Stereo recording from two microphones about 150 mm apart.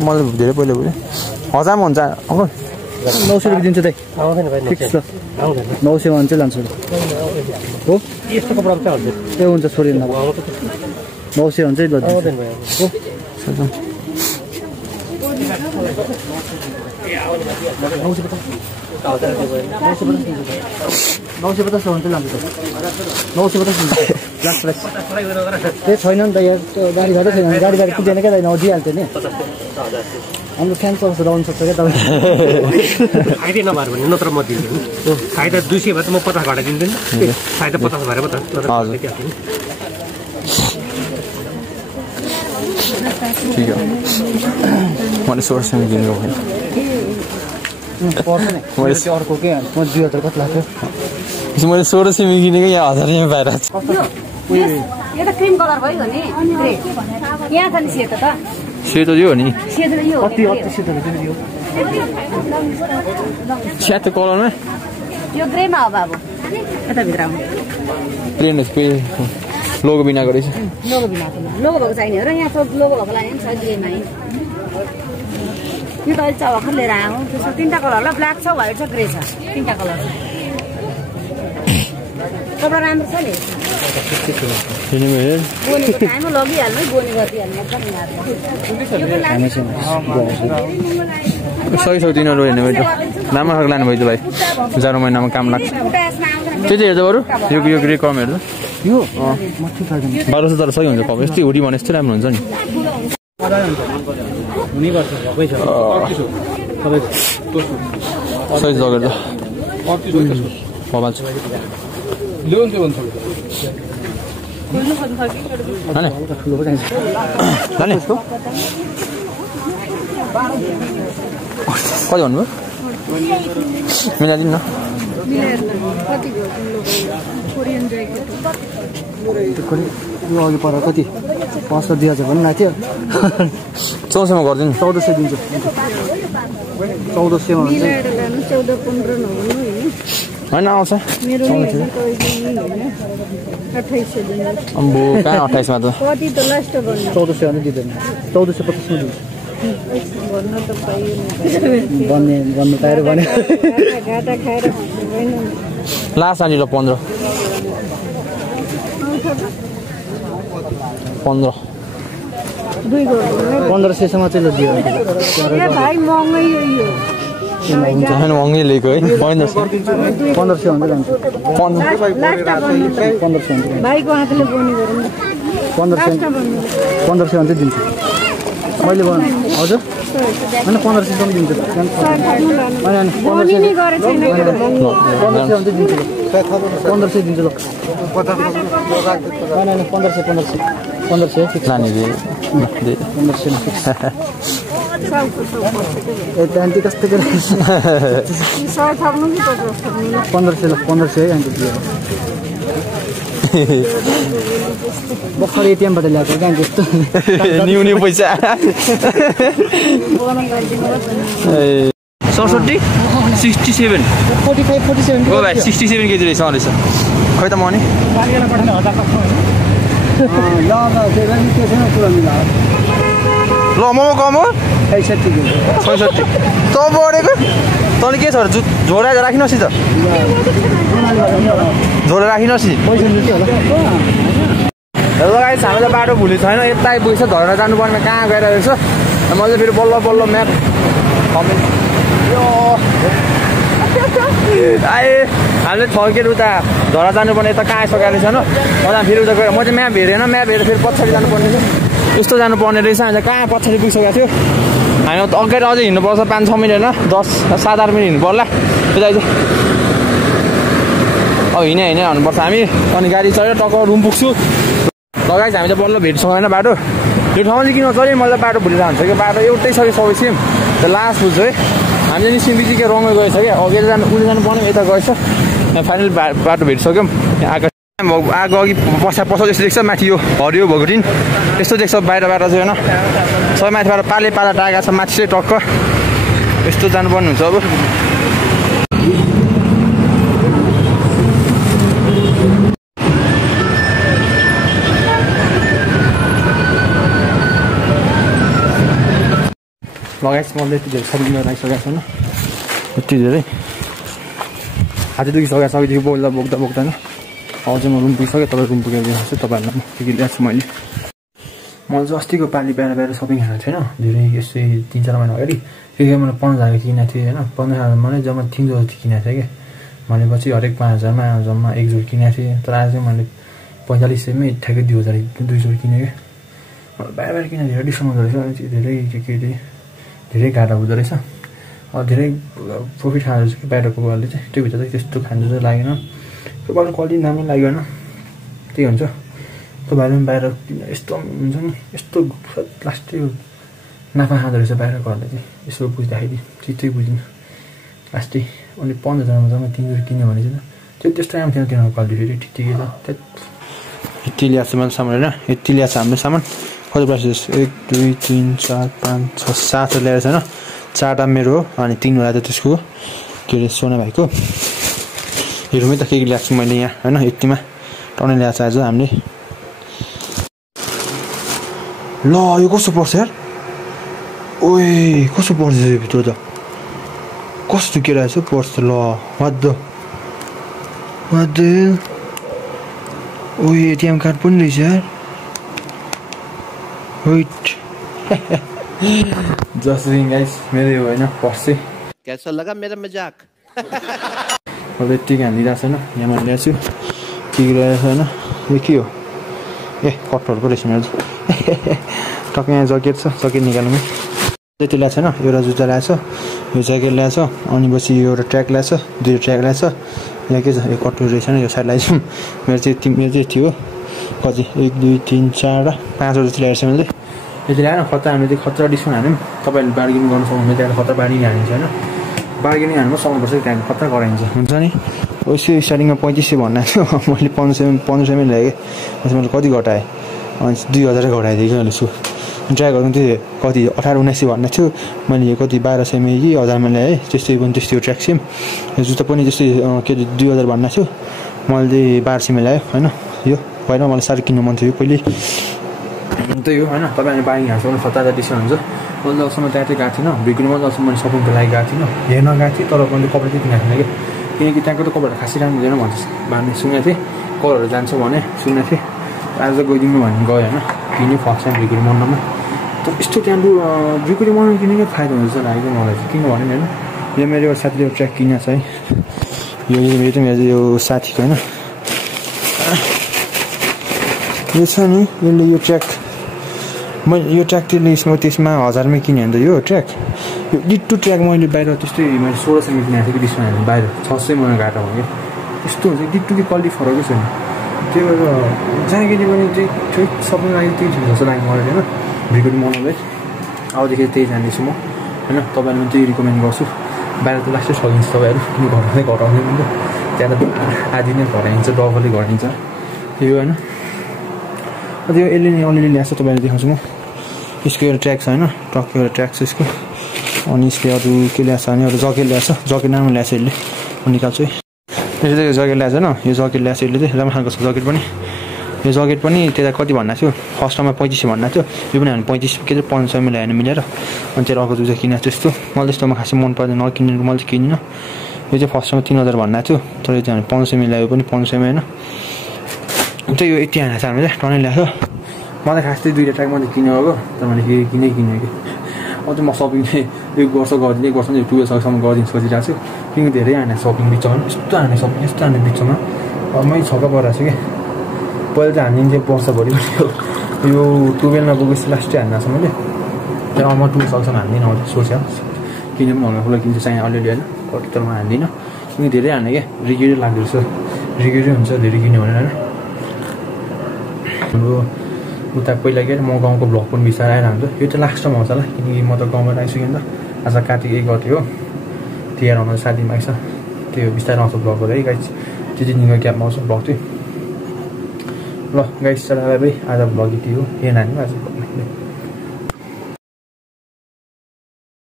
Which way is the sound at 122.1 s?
25° left (ahead or behind).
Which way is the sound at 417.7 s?
25° left (ahead or behind).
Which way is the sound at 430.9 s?
30° left (ahead or behind).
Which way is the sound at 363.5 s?
45° left (ahead or behind).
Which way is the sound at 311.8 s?
20° left (ahead or behind).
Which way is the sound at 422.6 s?
20° left (ahead or behind).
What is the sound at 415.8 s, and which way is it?
Speech, 30° left (ahead or behind).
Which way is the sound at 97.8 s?
Centre (ahead or behind).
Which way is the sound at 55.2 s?
30° left (ahead or behind).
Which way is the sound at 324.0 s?
15° left (ahead or behind).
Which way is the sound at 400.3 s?
10° left (ahead or behind).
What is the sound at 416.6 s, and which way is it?
Speech, 45° left (ahead or behind).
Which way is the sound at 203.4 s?
25° left (ahead or behind).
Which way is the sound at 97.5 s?
15° left (ahead or behind).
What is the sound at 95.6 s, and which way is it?
Speech, 75° left (ahead or behind).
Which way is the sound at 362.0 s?
25° left (ahead or behind).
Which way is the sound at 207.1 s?
10° left (ahead or behind).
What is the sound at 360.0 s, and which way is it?
Speech, 5° left (ahead or behind).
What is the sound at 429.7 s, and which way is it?
Speech, 15° left (ahead or behind).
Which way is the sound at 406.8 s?
40° left (ahead or behind).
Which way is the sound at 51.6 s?
30° left (ahead or behind).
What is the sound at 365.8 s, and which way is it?
Speech, 25° left (ahead or behind).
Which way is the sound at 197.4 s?
25° left (ahead or behind).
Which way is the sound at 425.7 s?
30° left (ahead or behind).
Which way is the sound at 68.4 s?
30° left (ahead or behind).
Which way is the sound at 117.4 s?
45° left (ahead or behind).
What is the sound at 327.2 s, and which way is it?
Speech, 15° left (ahead or behind).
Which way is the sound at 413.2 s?
50° left (ahead or behind).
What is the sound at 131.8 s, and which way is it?
Speech, 40° left (ahead or behind).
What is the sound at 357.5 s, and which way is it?
Speech, 25° left (ahead or behind).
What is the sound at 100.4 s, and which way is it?
Speech, 60° left (ahead or behind).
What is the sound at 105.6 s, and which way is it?
Speech, 35° left (ahead or behind).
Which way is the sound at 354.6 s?
10° left (ahead or behind).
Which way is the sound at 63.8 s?
40° left (ahead or behind).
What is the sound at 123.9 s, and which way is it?
Speech, 30° left (ahead or behind).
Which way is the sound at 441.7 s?
15° left (ahead or behind).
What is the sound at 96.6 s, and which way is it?
Speech, 30° left (ahead or behind).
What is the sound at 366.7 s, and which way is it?
Speech, 15° left (ahead or behind).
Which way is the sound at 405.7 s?
20° left (ahead or behind).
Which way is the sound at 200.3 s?
15° right (ahead or behind).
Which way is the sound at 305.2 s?
15° left (ahead or behind).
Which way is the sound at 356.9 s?
35° left (ahead or behind).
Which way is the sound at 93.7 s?
20° left (ahead or behind).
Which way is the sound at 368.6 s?
30° left (ahead or behind).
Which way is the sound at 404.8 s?
45° left (ahead or behind).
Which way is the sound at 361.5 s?
Centre (ahead or behind).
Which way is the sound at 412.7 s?
20° left (ahead or behind).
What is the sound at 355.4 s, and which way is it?
Speech, 15° left (ahead or behind).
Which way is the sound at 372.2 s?
10° left (ahead or behind).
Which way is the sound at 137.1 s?
Centre (ahead or behind).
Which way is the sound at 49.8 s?
35° right (ahead or behind).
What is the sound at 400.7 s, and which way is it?
Speech, 20° left (ahead or behind).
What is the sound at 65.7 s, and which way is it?
Speech, 25° left (ahead or behind).